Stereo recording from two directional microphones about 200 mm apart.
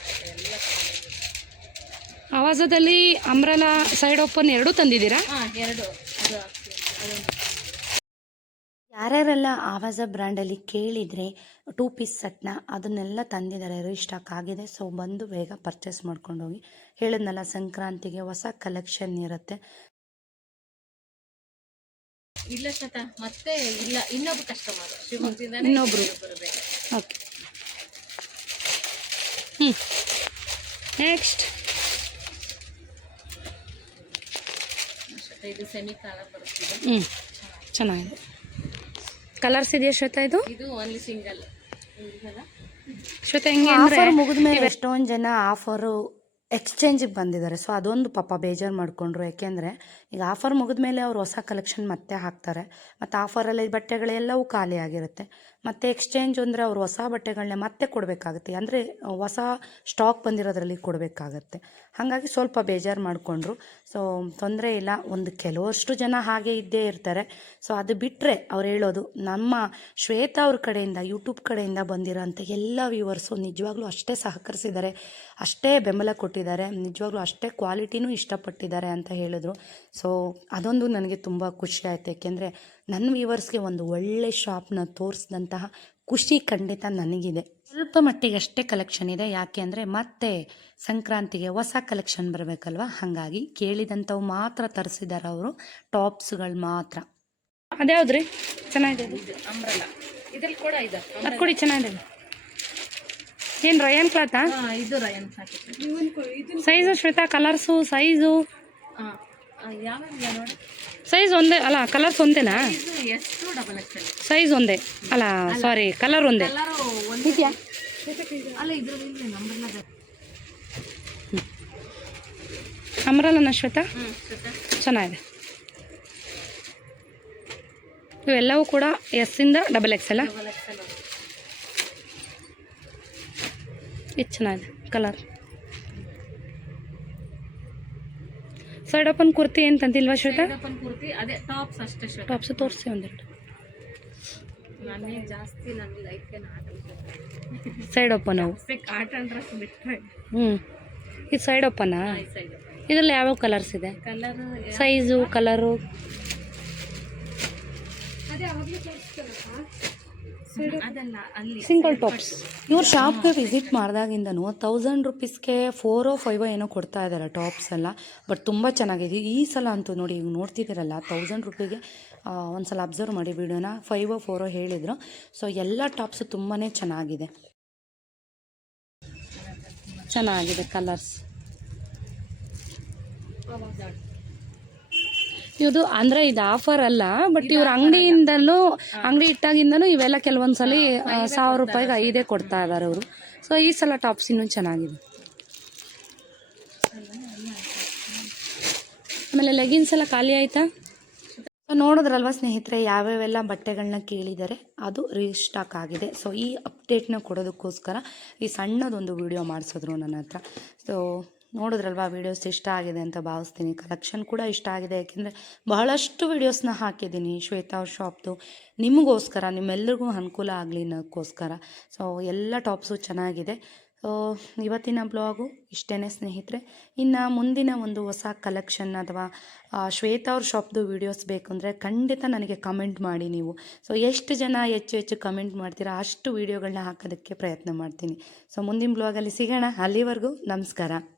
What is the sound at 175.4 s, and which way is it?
Speech, 5° left (ahead or behind).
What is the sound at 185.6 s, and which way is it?
Speech, 20° right (ahead or behind).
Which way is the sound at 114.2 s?
Centre (ahead or behind).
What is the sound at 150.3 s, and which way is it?
A woman's voice, 10° left (ahead or behind).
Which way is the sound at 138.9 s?
10° left (ahead or behind).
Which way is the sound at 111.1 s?
5° right (ahead or behind).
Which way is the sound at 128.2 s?
5° left (ahead or behind).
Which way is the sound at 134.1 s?
5° right (ahead or behind).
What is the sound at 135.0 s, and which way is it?
A woman's voice, 15° left (ahead or behind).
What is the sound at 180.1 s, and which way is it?
Speech, 20° right (ahead or behind).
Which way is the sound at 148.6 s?
Centre (ahead or behind).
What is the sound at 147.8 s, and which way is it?
A woman's voice, 10° left (ahead or behind).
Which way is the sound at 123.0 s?
Centre (ahead or behind).